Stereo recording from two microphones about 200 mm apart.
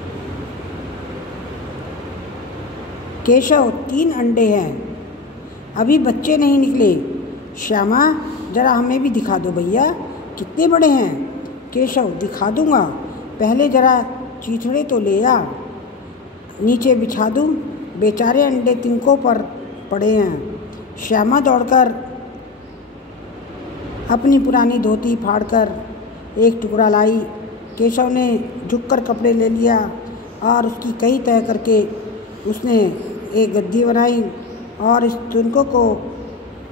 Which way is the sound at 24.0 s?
45° left (ahead or behind).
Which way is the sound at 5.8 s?
45° left (ahead or behind).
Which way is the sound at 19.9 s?
40° left (ahead or behind).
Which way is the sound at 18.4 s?
40° left (ahead or behind).